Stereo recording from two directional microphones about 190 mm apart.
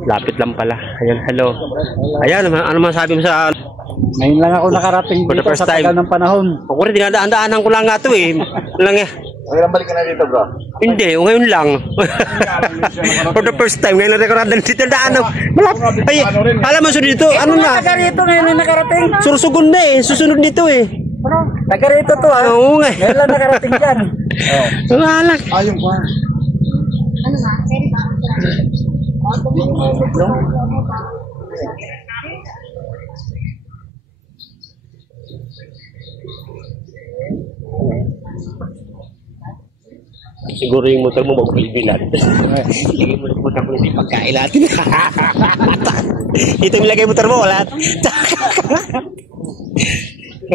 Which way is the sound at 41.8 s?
25° right (ahead or behind).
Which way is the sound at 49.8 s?
Centre (ahead or behind).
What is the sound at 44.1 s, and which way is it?
Speech, 60° right (ahead or behind).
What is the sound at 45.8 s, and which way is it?
Speech, 35° right (ahead or behind).